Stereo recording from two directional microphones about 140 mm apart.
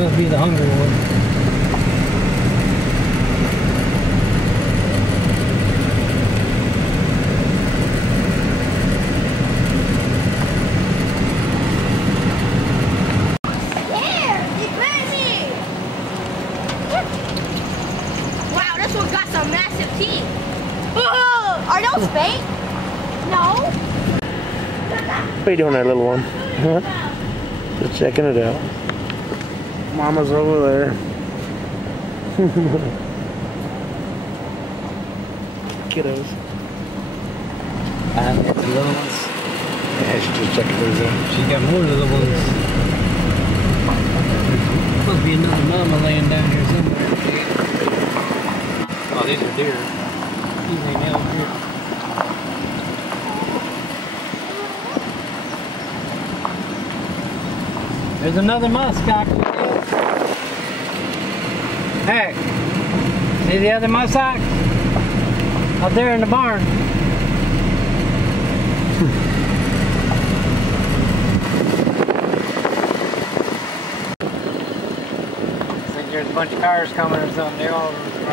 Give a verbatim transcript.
It'll be the hungry one. Are those fake? No. What are you doing there, little one? Huh? Just checking it out. Mama's over there. Kiddos. And the little ones. Yeah, she's just checking those out. She's got more little ones. There's supposed to be another mama laying down here somewhere. Oh, these are deer. These ain't out here. There's another muskox. Hey, see the other muskox? Up there in the barn. I think there's a bunch of cars coming or something. They're all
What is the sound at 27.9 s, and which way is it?
Speech, 10° right (ahead or behind).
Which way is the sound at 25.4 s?
5° right (ahead or behind).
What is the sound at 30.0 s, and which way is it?
Speech, 20° right (ahead or behind).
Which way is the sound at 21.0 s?
10° right (ahead or behind).